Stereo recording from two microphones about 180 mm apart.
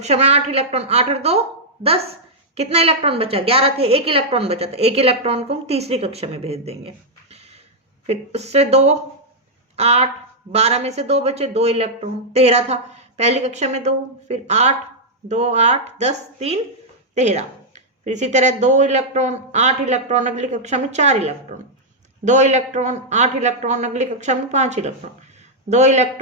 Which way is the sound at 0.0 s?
35° right (ahead or behind).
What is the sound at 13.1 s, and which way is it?
A woman's voice, 35° right (ahead or behind).